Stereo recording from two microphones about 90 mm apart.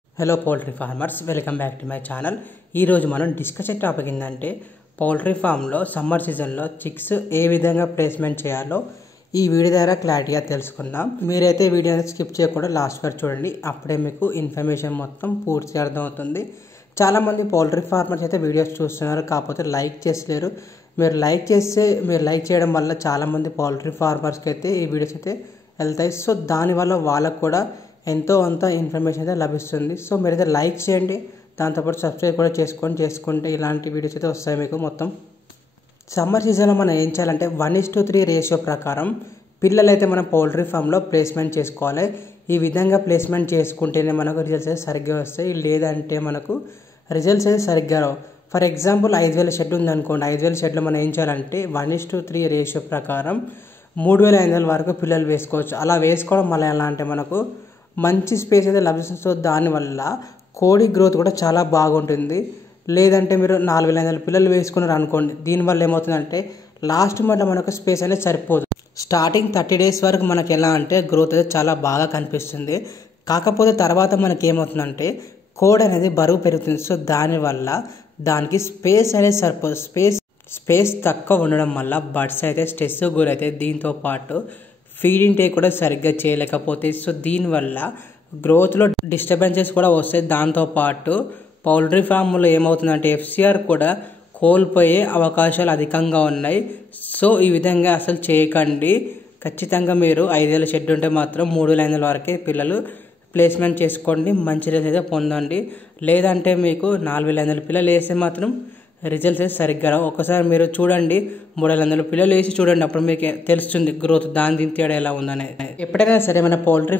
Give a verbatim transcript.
Hello poultry farmers, welcome back to my channel. ఈరోజు మనం discussion topic ఏంటంటే poultry ఫామ్లో సమ్మర్ సీజన్లో చిక్స్ ఏ విధంగా ప్లేస్మెంట్ చేయాలో ఈ వీడియో ద్వారా క్లారిటీగా తెలుసుకుందాం. మీరైతే వీడియోని స్కిప్ చేయకుండా లాస్ట్ వరకు చూడండి, అప్పుడే మీకు ఇన్ఫర్మేషన్ మొత్తం పూర్తిగా అర్థమవుతుంది. చాలామంది పౌల్ట్రీ ఫార్మర్స్ అయితే వీడియోస్ చూస్తున్నారు, కాకపోతే లైక్ చేసలేరు. మీరు లైక్ చేస్తే మీరు లైక్ చేయడం వల్ల చాలామంది పౌల్ట్రీ ఫార్మర్స్కి అయితే ఈ వీడియోస్ అయితే వెళ్తాయి. సో దానివల్ల వాళ్ళకు కూడా ఎంతో అంత ఇన్ఫర్మేషన్ అయితే లభిస్తుంది. సో మీరైతే లైక్ చేయండి, దాంతోపాటు సబ్స్క్రైబ్ కూడా చేసుకొని చేసుకుంటే ఇలాంటి వీడియోస్ అయితే వస్తాయి మీకు. మొత్తం సమ్మర్ సీజన్లో మనం ఏం చేయాలంటే one is to three ratio ప్రకారం పిల్లలు అయితే మనం పౌల్ట్రీ ఫామ్లో ప్లేస్మెంట్ చేసుకోవాలి. ఈ విధంగా ప్లేస్మెంట్ చేసుకుంటేనే మనకు రిజల్ట్స్ అయితే సరిగ్గా వస్తాయి, లేదంటే మనకు రిజల్ట్స్ అయితే సరిగ్గా రావు. ఫర్ ఎగ్జాంపుల్ ఐదు వేల షెడ్ ఉందనుకోండి, ఐదు వేల షెడ్లో మనం ఏం చేయాలంటే one is to three ratio ప్రకారం మూడు వేల ఐదు వందల వరకు పిల్లలు వేసుకోవచ్చు. అలా వేసుకోవడం వల్ల ఎలా అంటే మనకు మంచి స్పేస్ అయితే లభిస్తుంది. సో దానివల్ల కోడి గ్రోత్ కూడా చాలా బాగుంటుంది. లేదంటే మీరు నాలుగు వేల ఐదు వందల పిల్లలు వేసుకున్నారు అనుకోండి, దీనివల్ల ఏమవుతుందంటే లాస్ట్ మధ్య మనకు స్పేస్ అనేది సరిపోదు. స్టార్టింగ్ థర్టీ డేస్ వరకు మనకు ఎలా అంటే గ్రోత్ అయితే చాలా బాగా కనిపిస్తుంది. కాకపోతే తర్వాత మనకి ఏమవుతుందంటే కోడి అనేది బరువు పెరుగుతుంది. సో దానివల్ల దానికి స్పేస్ అనేది సరిపోదు. స్పేస్ స్పేస్ తక్కువ ఉండడం వల్ల బర్డ్స్ అయితే స్ట్రెస్ గురైతే, దీంతో పాటు ఫీడింగ్ టే కూడా సరిగ్గా చేయలేకపోతే సో దీనివల్ల గ్రోత్లో డిస్టర్బెన్సెస్ కూడా వస్తాయి. దాంతోపాటు పౌల్ట్రీ ఫామ్లో ఏమవుతుందంటే ఎఫ్సిఆర్ కూడా కోల్పోయే అవకాశాలు అధికంగా ఉన్నాయి. సో ఈ విధంగా అసలు చేయకండి. ఖచ్చితంగా మీరు ఐదు వేల షెడ్ ఉంటే మాత్రం మూడు వేల ఐదు వందల వరకే పిల్లలు ప్లేస్మెంట్ చేసుకోండి, మంచి రిజల్ట్స్ అయితే పొందండి. లేదంటే మీకు నాలుగు వేల ఐదు వందల పిల్లలు వేస్తే మాత్రం రిజల్ట్స్ అయితే సరిగ్గా రావు. ఒకసారి మీరు చూడండి, మూడు వేల వందల పిల్లలు వేసి చూడండి, అప్పుడు మీకు తెలుస్తుంది గ్రోత్ దాని దీని తేడా ఎలా ఉందనేది. ఎప్పుడైనా సరే మన పౌల్ట్రీ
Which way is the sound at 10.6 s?
25° left (ahead or behind).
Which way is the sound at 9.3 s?
40° left (ahead or behind).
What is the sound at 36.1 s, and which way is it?
A man's voice, 35° left (ahead or behind).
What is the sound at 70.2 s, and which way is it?
A man's voice, 35° left (ahead or behind).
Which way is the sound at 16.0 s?
20° left (ahead or behind).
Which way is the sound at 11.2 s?
40° left (ahead or behind).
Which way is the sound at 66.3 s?
40° left (ahead or behind).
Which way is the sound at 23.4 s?
35° left (ahead or behind).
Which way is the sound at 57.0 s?
25° left (ahead or behind).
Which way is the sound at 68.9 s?
40° left (ahead or behind).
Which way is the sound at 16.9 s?
30° left (ahead or behind).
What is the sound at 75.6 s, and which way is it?
A man's voice, 35° left (ahead or behind).